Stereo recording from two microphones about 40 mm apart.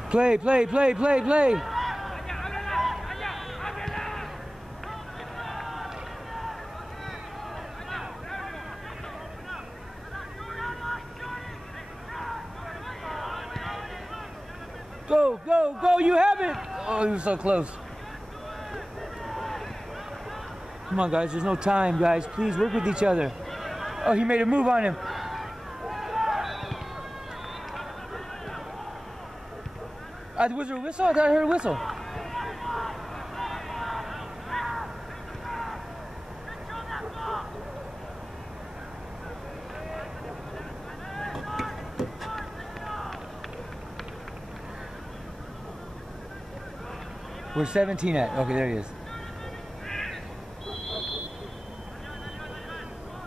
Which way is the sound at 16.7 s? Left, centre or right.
Right.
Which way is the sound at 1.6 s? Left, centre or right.
Centre.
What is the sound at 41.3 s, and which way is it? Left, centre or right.
Run, centre.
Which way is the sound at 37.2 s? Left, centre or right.
Centre.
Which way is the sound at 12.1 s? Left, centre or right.
Centre.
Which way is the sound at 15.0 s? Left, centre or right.
Right.